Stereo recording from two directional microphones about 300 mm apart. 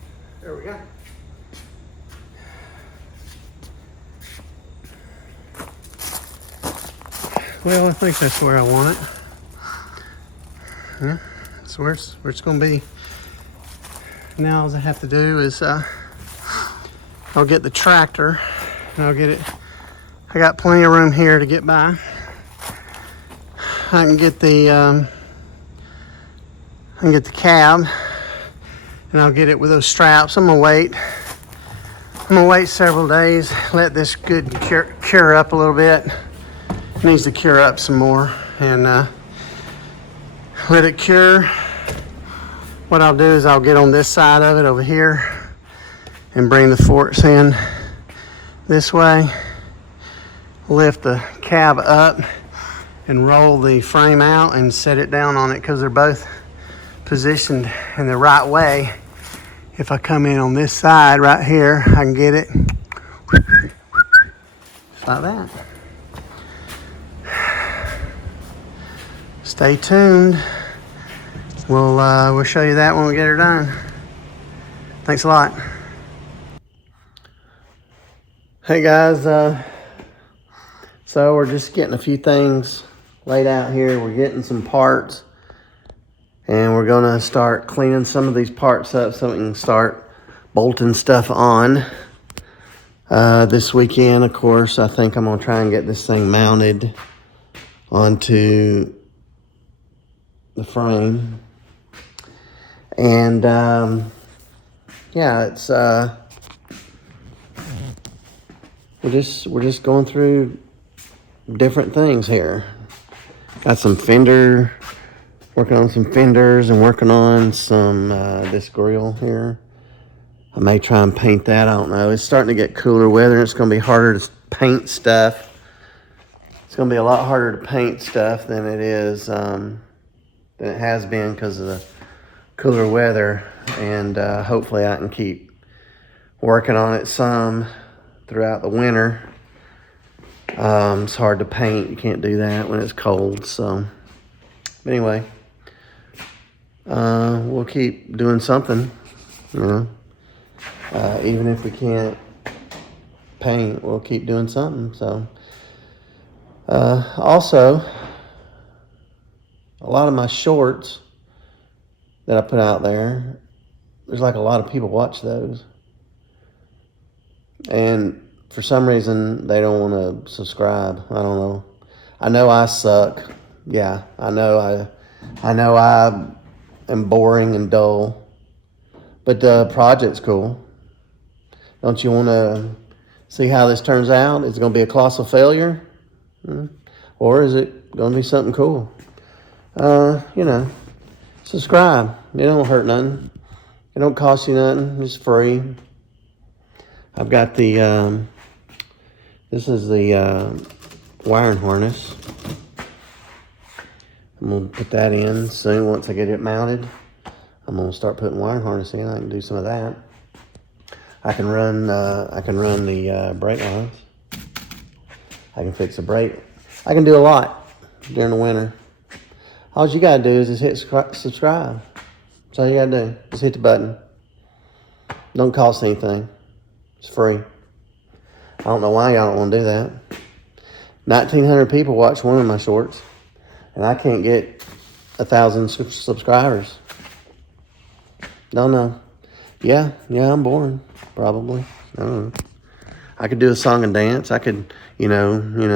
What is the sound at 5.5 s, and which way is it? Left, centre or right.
Walk, centre.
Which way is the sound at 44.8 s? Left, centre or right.
Centre.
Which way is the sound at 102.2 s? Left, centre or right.
Centre.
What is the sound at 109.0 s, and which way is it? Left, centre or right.
Speech, centre.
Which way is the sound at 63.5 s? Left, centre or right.
Centre.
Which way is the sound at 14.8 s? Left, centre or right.
Left.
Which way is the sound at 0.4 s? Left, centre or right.
Centre.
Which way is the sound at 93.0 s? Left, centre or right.
Centre.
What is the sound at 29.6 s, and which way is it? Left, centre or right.
Speech, left.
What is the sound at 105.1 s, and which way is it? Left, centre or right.
Speech, centre.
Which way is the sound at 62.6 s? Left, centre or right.
Centre.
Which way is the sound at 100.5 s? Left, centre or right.
Centre.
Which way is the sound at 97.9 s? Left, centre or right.
Left.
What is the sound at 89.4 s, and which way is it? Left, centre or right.
Speech, centre.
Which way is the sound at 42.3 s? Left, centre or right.
Left.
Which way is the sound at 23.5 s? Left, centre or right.
Centre.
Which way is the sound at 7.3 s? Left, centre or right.
Left.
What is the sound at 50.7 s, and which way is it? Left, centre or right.
Speech, centre.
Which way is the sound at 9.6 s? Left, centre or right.
Centre.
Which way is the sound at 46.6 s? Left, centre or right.
Centre.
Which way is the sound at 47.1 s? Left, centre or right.
Centre.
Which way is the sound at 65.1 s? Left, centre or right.
Centre.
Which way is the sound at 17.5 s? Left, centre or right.
Centre.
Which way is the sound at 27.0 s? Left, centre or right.
Centre.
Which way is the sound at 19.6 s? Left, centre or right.
Centre.